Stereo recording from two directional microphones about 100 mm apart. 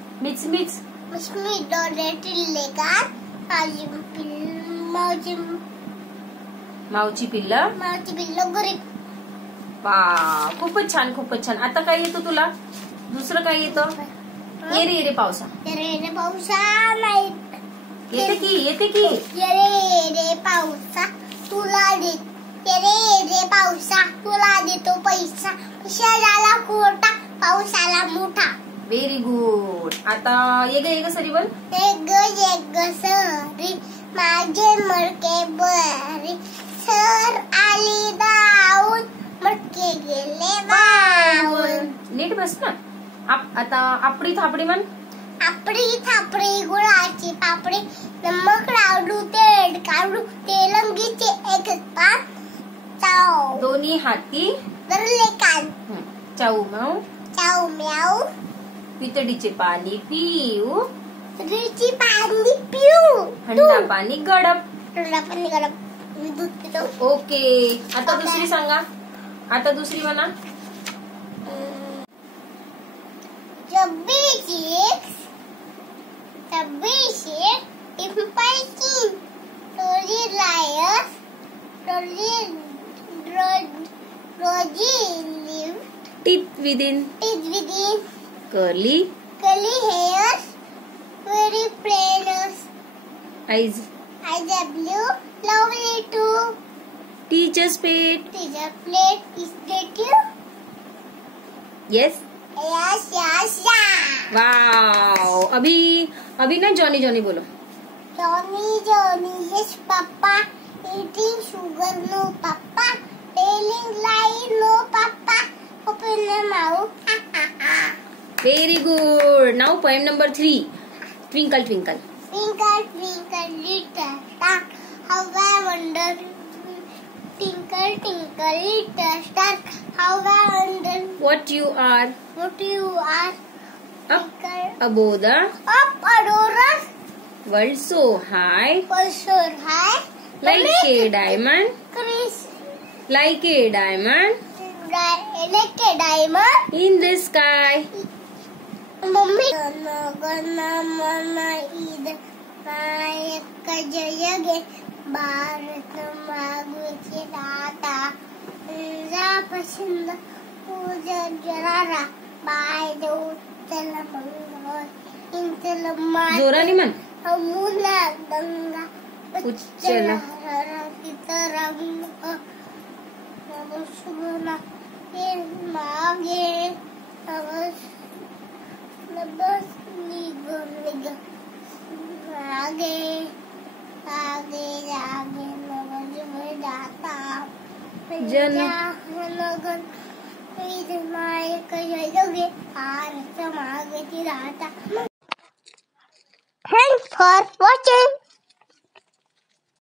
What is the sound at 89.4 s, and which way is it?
Babbling, 5° right (ahead or behind).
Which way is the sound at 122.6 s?
20° right (ahead or behind).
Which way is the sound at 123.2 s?
15° right (ahead or behind).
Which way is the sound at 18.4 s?
25° right (ahead or behind).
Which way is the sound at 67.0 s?
40° right (ahead or behind).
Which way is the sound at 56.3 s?
25° right (ahead or behind).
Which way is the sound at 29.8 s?
25° right (ahead or behind).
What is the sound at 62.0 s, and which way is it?
A child's voice, 20° left (ahead or behind).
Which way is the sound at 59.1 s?
30° right (ahead or behind).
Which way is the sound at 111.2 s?
10° right (ahead or behind).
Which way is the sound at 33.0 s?
10° left (ahead or behind).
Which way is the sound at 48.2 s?
5° left (ahead or behind).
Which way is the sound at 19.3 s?
5° left (ahead or behind).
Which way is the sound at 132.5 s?
15° right (ahead or behind).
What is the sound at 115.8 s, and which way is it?
Babbling, 10° right (ahead or behind).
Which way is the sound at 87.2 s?
5° right (ahead or behind).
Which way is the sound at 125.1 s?
30° right (ahead or behind).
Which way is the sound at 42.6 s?
25° right (ahead or behind).